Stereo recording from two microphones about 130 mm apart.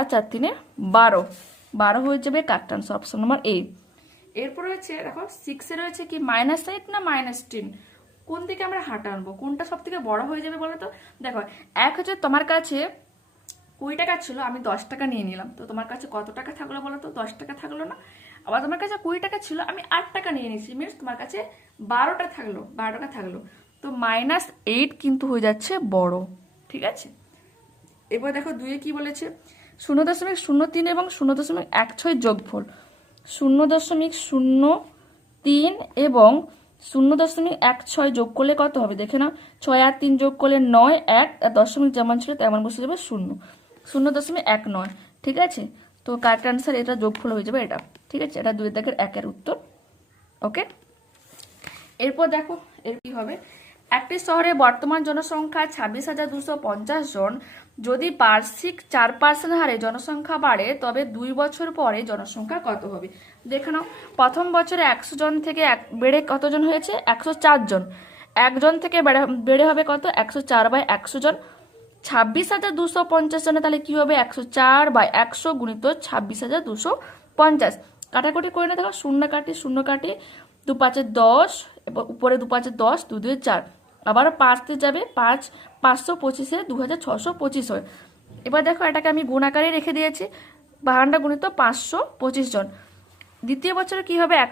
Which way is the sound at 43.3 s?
35° left (ahead or behind).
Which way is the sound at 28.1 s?
15° left (ahead or behind).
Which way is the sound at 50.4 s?
25° left (ahead or behind).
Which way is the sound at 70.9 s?
40° left (ahead or behind).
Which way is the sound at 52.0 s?
30° left (ahead or behind).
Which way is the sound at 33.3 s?
50° left (ahead or behind).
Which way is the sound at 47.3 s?
30° left (ahead or behind).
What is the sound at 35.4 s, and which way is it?
Speech, 35° left (ahead or behind).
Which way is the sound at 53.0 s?
20° left (ahead or behind).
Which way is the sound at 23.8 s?
20° left (ahead or behind).